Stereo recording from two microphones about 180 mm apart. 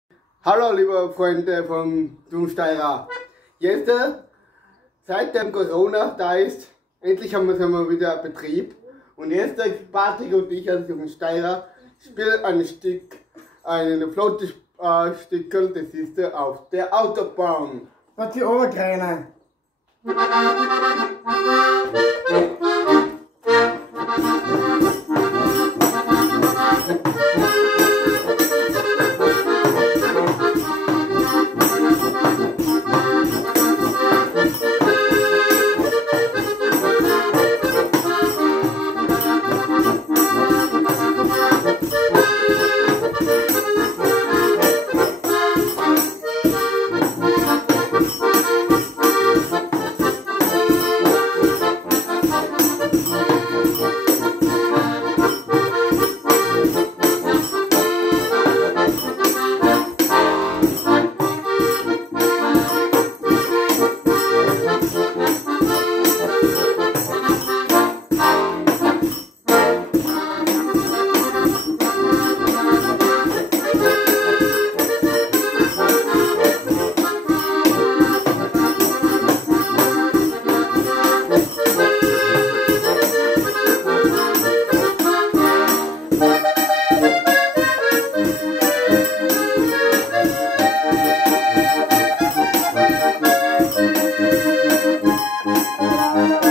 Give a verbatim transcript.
Hallo liebe Freunde vom Doomsteirer. Jetzt, seit dem Corona da ist, endlich haben wir, haben wir wieder Betrieb. Und jetzt, Patrick und ich als Doomsteirer spielen ein Stück, eine Flotte äh, Stückel, das ist äh, auf der Autobahn. Was die Oberkreine?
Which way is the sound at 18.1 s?
15° left (ahead or behind).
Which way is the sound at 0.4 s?
5° right (ahead or behind).